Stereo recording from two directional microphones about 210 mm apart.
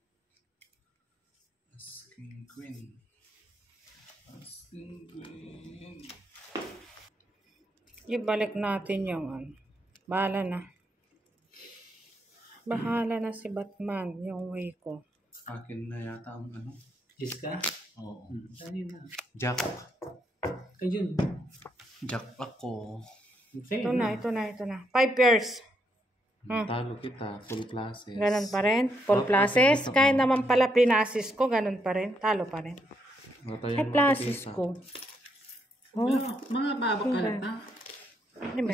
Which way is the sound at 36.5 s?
55° left (ahead or behind).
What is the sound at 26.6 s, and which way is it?
Speech, 25° left (ahead or behind).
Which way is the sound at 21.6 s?
5° left (ahead or behind).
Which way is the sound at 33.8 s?
10° left (ahead or behind).